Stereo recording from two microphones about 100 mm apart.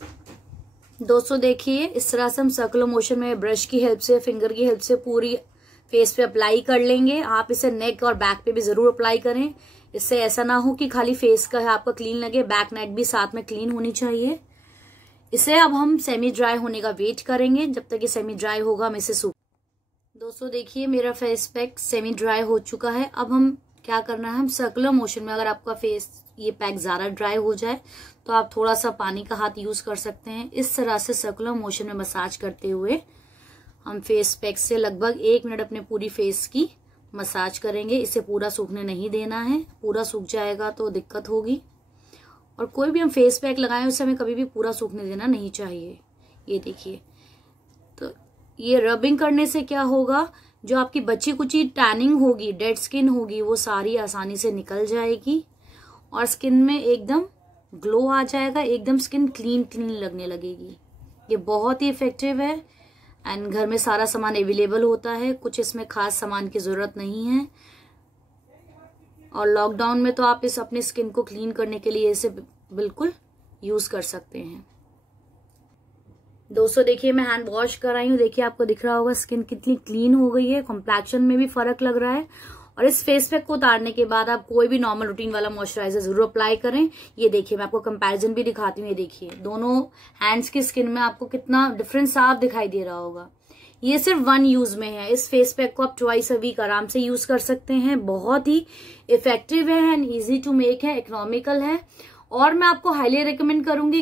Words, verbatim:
दोस्तों देखिए इस तरह से हम सर्कुलर मोशन में ब्रश की हेल्प से, फिंगर की हेल्प से पूरी फेस पे अप्लाई कर लेंगे। आप इसे नेक और बैक पे भी जरूर अप्लाई करें। इससे ऐसा ना हो कि खाली फेस का है आपका क्लीन लगे, बैक नेक भी साथ में क्लीन होनी चाहिए। इसे अब हम सेमी ड्राई होने का वेट करेंगे। जब तक ये सेमी ड्राई होगा हम इसे सूख। दोस्तों देखिए मेरा फेस पैक सेमी ड्राई हो चुका है। अब हम क्या करना है, हम सर्कुलर मोशन में, अगर आपका फेस ये पैक ज्यादा ड्राई हो जाए तो आप थोड़ा सा पानी का हाथ यूज कर सकते हैं। इस तरह से सर्कुलर मोशन में मसाज करते हुए हम फेस पैक से लगभग एक मिनट अपने पूरी फेस की मसाज करेंगे। इसे पूरा सूखने नहीं देना है, पूरा सूख जाएगा तो दिक्कत होगी। और कोई भी हम फेस पैक लगाएं उसे हमें कभी भी पूरा सूखने देना नहीं चाहिए। ये देखिए, तो ये रबिंग करने से क्या होगा, जो आपकी बची कुची टैनिंग होगी, डेड स्किन होगी, वो सारी आसानी से निकल जाएगी और स्किन में एकदम ग्लो आ जाएगा, एकदम स्किन क्लीन क्लीन लगने लगेगी। ये बहुत ही इफेक्टिव है एंड घर में सारा सामान अवेलेबल होता है, कुछ इसमें खास सामान की जरूरत नहीं है। और लॉकडाउन में तो आप इस अपने स्किन को क्लीन करने के लिए इसे बिल्कुल यूज कर सकते हैं। दोस्तों देखिए मैं हैंड वॉश कर रही हूँ। देखिए आपको दिख रहा होगा स्किन कितनी क्लीन हो गई है, कॉम्प्लेक्शन में भी फर्क लग रहा है। और इस फेस पैक को उतारने के बाद आप कोई भी नॉर्मल रूटीन वाला मॉइस्चराइजर जरूर अप्लाई करें। ये देखिए मैं आपको कंपैरिजन भी दिखाती हूँ। ये देखिए दोनों हैंड्स की स्किन में आपको कितना डिफरेंस साफ दिखाई दे रहा होगा। ये सिर्फ वन यूज में है। इस फेस पैक को आप ट्वाइस अ वीक आराम से यूज कर सकते हैं। बहुत ही इफेक्टिव है एंड इजी टू मेक है, इकोनॉमिकल है और मैं आपको हाईली रिकमेंड करूंगी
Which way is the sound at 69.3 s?
Centre (ahead or behind).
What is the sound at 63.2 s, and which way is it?
A woman's voice, 5° left (ahead or behind).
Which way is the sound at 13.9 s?
20° left (ahead or behind).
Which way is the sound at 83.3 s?
20° left (ahead or behind).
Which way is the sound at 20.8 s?
5° left (ahead or behind).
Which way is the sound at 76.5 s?
10° left (ahead or behind).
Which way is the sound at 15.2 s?
15° left (ahead or behind).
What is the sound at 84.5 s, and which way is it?
A woman's voice, 5° left (ahead or behind).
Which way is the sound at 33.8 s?
5° left (ahead or behind).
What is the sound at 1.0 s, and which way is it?
A woman's voice, centre (ahead or behind).